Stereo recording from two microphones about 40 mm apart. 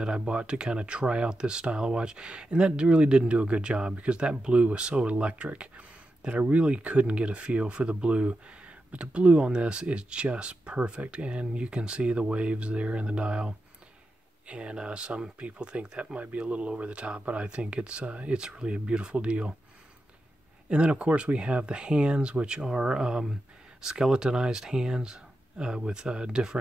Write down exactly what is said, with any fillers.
that I bought to kind of try out this style of watch, and that really didn't do a good job because that blue was so electric that I really couldn't get a feel for the blue. But the blue on this is just perfect, and you can see the waves there in the dial. And uh, some people think that might be a little over the top, but I think it's uh, it's really a beautiful deal. And then of course we have the hands, which are um, skeletonized hands uh, with uh, different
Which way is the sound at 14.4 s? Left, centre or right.
Right.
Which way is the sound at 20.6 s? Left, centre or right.
Right.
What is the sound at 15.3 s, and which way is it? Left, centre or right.
Speech, right.